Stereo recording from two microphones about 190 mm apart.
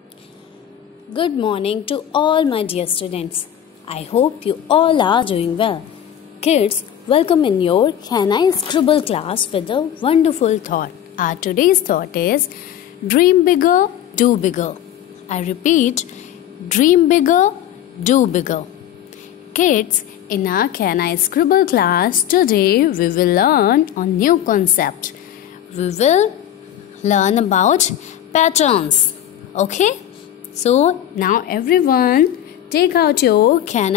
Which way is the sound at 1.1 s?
25° left (ahead or behind).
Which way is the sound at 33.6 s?
40° left (ahead or behind).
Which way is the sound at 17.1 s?
40° left (ahead or behind).